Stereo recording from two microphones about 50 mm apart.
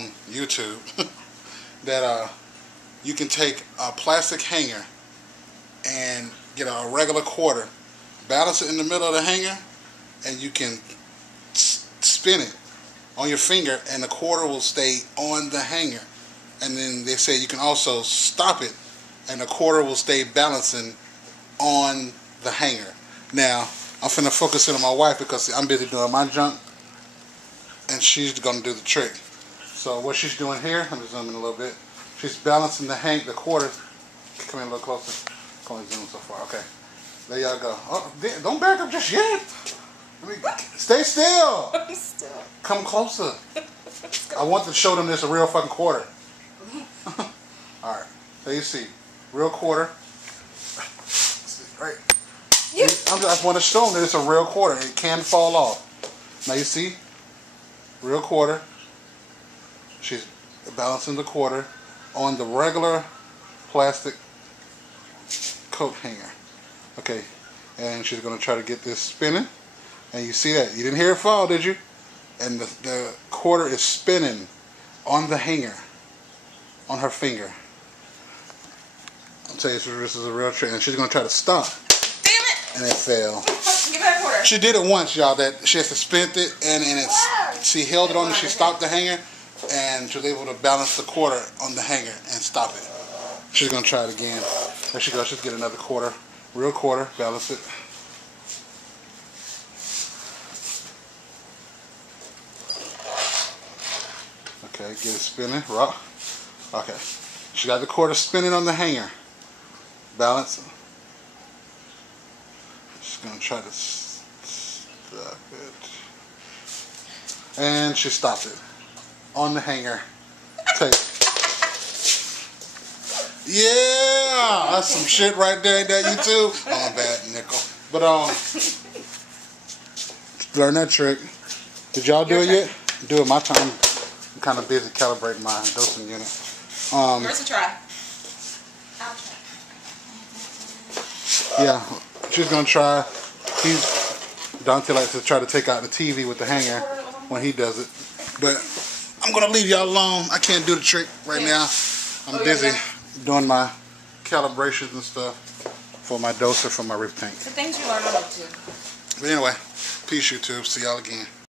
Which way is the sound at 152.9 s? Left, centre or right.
Left.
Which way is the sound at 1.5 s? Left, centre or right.
Centre.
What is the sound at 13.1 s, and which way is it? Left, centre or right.
Speech, centre.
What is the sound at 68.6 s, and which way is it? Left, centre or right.
Speech, left.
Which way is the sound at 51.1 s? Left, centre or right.
Centre.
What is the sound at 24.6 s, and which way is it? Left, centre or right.
Speech, centre.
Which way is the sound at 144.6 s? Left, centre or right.
Centre.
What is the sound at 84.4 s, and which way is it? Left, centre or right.
Speech, centre.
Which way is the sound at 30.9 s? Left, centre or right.
Left.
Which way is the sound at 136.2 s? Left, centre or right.
Centre.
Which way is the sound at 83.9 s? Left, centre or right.
Right.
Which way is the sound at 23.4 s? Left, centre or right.
Centre.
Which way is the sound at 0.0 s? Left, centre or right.
Centre.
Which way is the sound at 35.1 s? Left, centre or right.
Centre.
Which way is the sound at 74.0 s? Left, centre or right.
Left.